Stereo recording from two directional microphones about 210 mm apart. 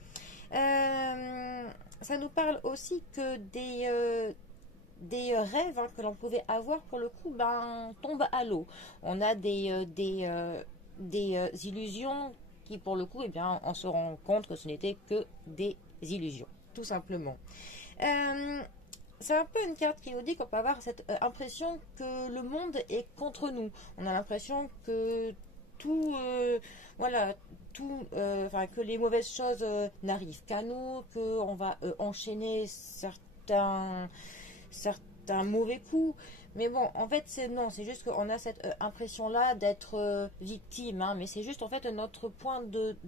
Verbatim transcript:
Euh, ça nous parle aussi que des, euh, des rêves hein, que l'on pouvait avoir, pour le coup, ben, tombent à l'eau. On a des, euh, des, euh, des euh, illusions qui, pour le coup, eh bien, on se rend compte que ce n'était que des illusions, tout simplement. Euh, C'est un peu une carte qui nous dit qu'on peut avoir cette euh, impression que le monde est contre nous. On a l'impression que tout, euh, voilà, tout, euh, enfin, que les mauvaises choses euh, n'arrivent qu'à nous, qu'on va euh, enchaîner certains, certains mauvais coups. Mais bon, en fait, c'est non, c'est juste qu'on a cette euh, impression-là d'être euh, victime, hein, mais c'est juste en fait notre point de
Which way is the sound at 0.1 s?
40° left (ahead or behind).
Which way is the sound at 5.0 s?
35° left (ahead or behind).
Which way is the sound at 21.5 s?
35° left (ahead or behind).